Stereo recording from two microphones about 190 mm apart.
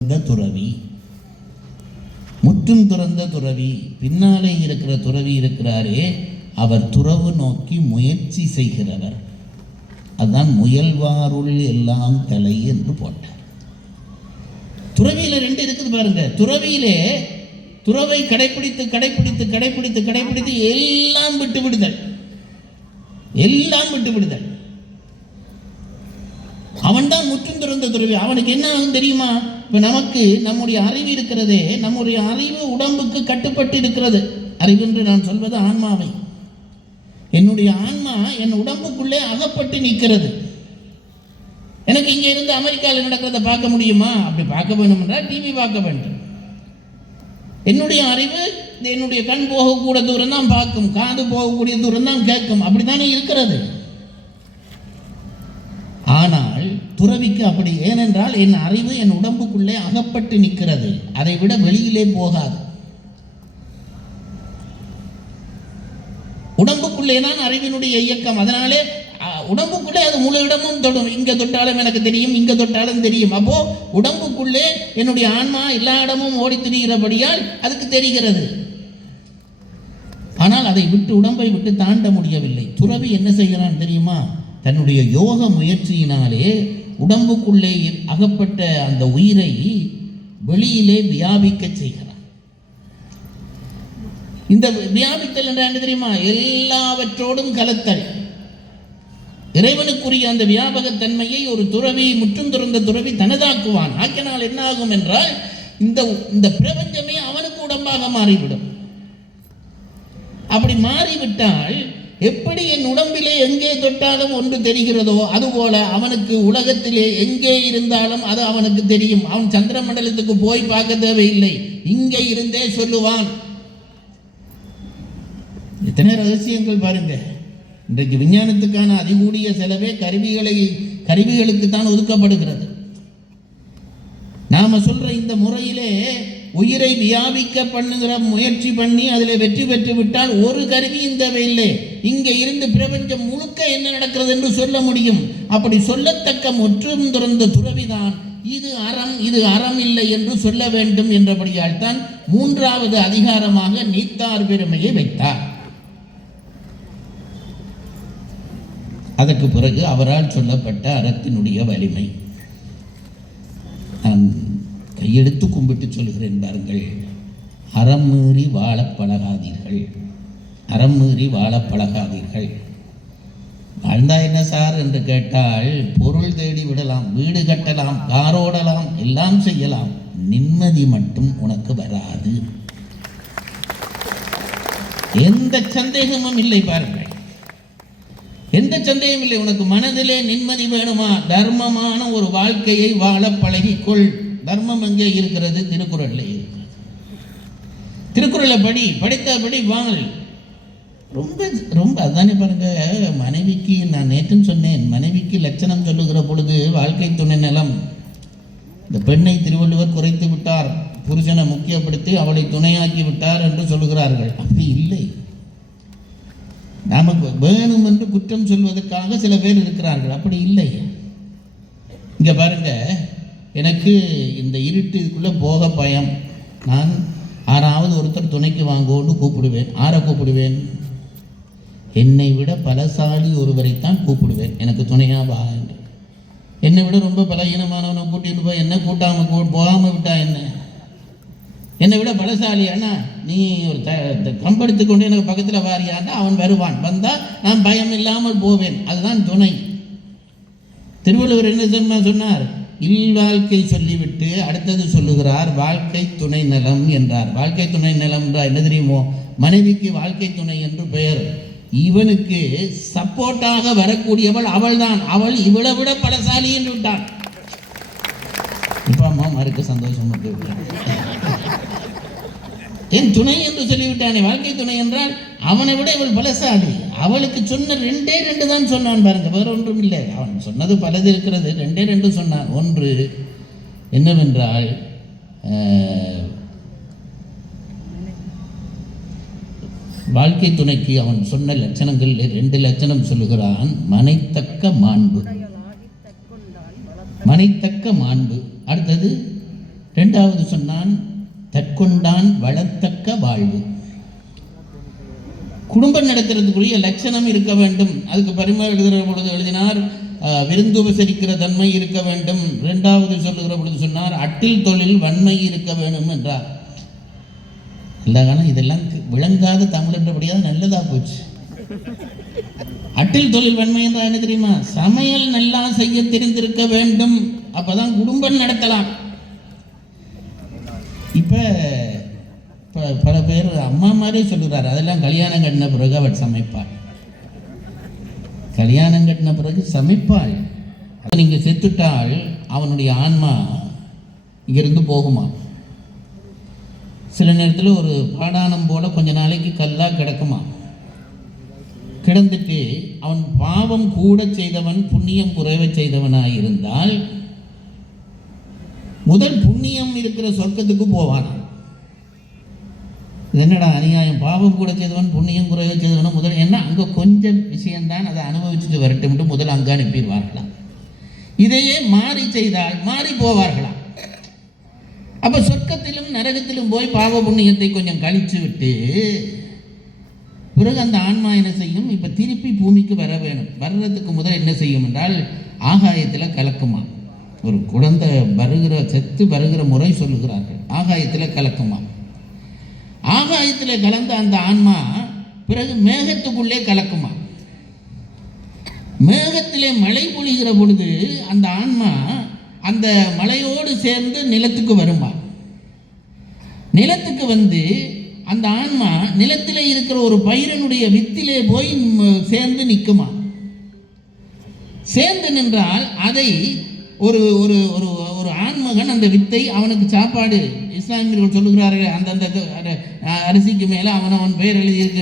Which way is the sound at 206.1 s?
25° left (ahead or behind).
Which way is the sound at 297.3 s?
25° left (ahead or behind).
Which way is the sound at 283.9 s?
25° left (ahead or behind).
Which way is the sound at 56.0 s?
25° left (ahead or behind).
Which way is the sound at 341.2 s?
30° left (ahead or behind).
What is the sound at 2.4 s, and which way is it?
A man's voice, 25° left (ahead or behind).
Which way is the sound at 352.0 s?
30° left (ahead or behind).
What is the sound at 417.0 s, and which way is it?
A woman's voice, 25° left (ahead or behind).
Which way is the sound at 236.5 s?
25° left (ahead or behind).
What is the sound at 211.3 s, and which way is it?
A man's voice, 25° left (ahead or behind).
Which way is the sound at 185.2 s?
25° left (ahead or behind).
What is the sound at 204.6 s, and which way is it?
A man's voice, 25° left (ahead or behind).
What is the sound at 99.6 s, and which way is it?
A man's voice, 30° left (ahead or behind).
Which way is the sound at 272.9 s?
25° left (ahead or behind).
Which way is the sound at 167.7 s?
30° left (ahead or behind).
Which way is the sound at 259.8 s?
25° left (ahead or behind).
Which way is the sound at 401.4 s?
30° left (ahead or behind).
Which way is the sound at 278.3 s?
25° left (ahead or behind).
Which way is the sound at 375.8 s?
30° left (ahead or behind).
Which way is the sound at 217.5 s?
20° left (ahead or behind).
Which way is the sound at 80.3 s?
25° left (ahead or behind).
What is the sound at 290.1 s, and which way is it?
A man's voice, 30° left (ahead or behind).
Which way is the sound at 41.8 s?
25° left (ahead or behind).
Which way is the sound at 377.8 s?
30° left (ahead or behind).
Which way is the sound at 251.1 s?
25° left (ahead or behind).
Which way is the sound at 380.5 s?
30° left (ahead or behind).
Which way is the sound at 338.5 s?
30° left (ahead or behind).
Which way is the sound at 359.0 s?
30° left (ahead or behind).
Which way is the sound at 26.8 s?
25° left (ahead or behind).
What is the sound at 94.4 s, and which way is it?
A man's voice, 30° left (ahead or behind).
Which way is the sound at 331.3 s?
30° left (ahead or behind).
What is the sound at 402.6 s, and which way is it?
A woman's voice, 30° left (ahead or behind).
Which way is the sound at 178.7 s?
25° left (ahead or behind).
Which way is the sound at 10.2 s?
30° left (ahead or behind).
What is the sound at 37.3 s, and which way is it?
A man's voice, 30° left (ahead or behind).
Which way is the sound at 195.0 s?
25° left (ahead or behind).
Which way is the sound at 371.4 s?
30° left (ahead or behind).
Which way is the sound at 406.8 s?
30° left (ahead or behind).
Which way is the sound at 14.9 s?
30° left (ahead or behind).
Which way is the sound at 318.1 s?
30° left (ahead or behind).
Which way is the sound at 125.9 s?
25° left (ahead or behind).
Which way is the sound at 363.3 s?
30° left (ahead or behind).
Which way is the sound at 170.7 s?
30° left (ahead or behind).